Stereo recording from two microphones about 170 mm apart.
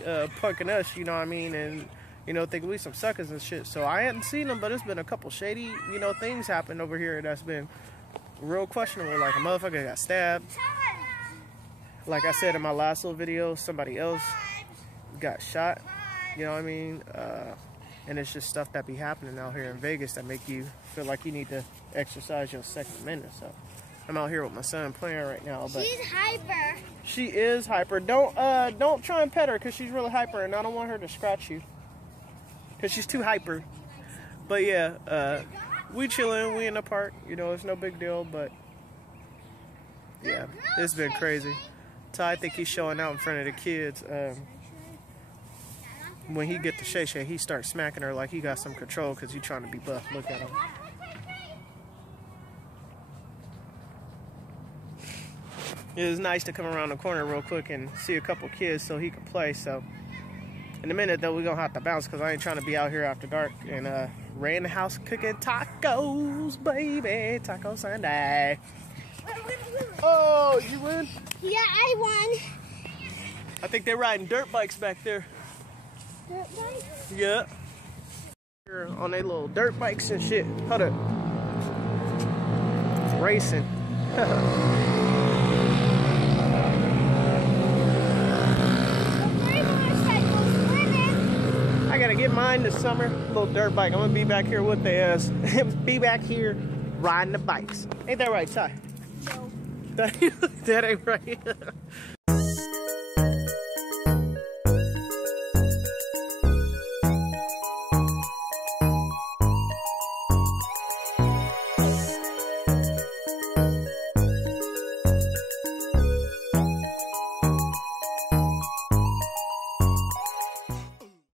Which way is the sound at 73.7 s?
10° left (ahead or behind).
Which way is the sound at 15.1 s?
10° left (ahead or behind).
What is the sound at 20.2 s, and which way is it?
Speech, 5° left (ahead or behind).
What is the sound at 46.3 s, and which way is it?
Speech, 5° left (ahead or behind).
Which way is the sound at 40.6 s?
75° left (ahead or behind).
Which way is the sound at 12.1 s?
10° left (ahead or behind).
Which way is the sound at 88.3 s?
10° left (ahead or behind).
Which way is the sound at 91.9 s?
15° left (ahead or behind).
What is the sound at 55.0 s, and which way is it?
Snort, 60° right (ahead or behind).